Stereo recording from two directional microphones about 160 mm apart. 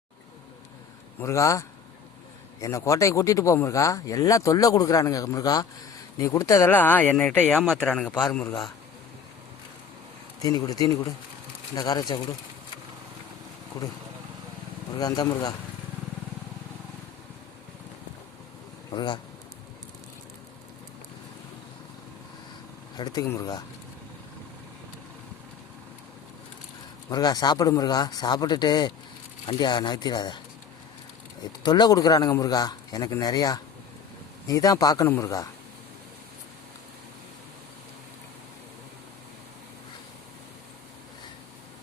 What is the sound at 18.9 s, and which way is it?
Speech, 30° left (ahead or behind).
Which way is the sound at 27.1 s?
25° left (ahead or behind).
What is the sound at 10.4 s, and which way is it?
Speech, 20° left (ahead or behind).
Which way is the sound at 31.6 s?
25° left (ahead or behind).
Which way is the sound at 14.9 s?
25° left (ahead or behind).